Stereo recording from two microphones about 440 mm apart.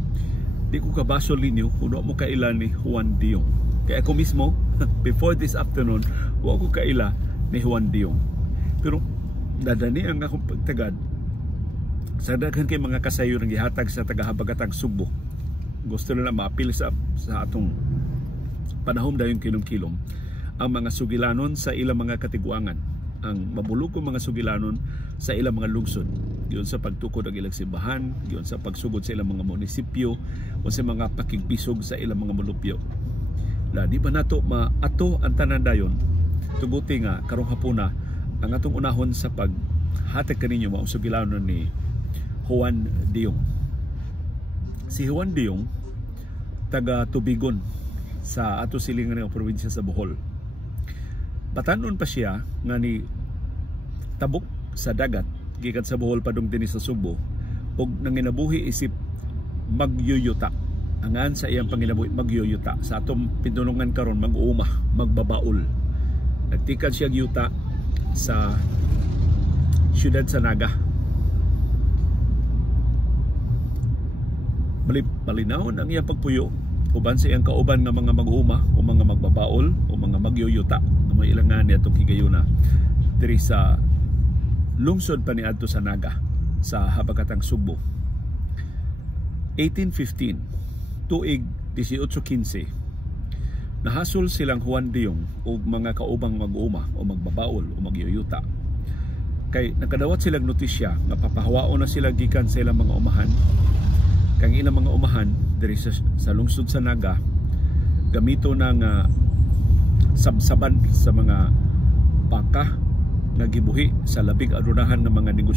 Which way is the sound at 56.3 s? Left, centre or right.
Centre.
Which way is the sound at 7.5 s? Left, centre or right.
Centre.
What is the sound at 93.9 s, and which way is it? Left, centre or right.
Speech, centre.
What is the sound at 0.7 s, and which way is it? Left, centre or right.
Speech, centre.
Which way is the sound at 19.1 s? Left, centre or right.
Centre.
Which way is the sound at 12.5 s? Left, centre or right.
Centre.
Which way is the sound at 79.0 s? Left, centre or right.
Centre.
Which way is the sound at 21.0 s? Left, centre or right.
Centre.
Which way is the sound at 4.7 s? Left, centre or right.
Centre.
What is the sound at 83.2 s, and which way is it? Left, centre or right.
Speech, centre.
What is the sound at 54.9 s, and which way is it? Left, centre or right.
Speech, centre.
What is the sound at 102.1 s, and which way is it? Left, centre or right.
Speech, centre.